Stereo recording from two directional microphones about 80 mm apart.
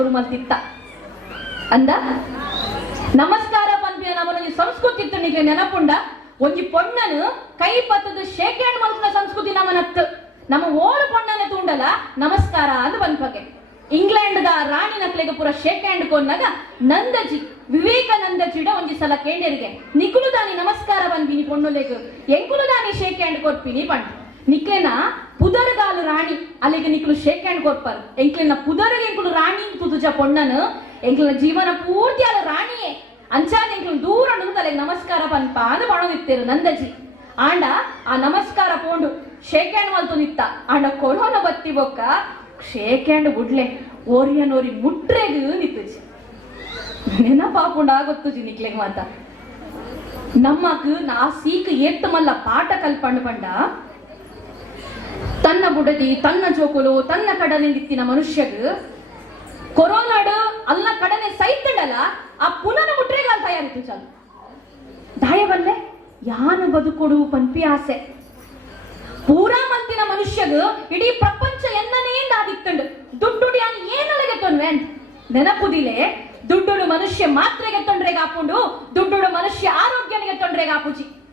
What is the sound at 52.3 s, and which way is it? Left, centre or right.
A woman's voice, right.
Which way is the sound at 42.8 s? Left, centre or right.
Right.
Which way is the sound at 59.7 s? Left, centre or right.
Right.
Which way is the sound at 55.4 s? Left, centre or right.
Right.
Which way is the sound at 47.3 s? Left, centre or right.
Right.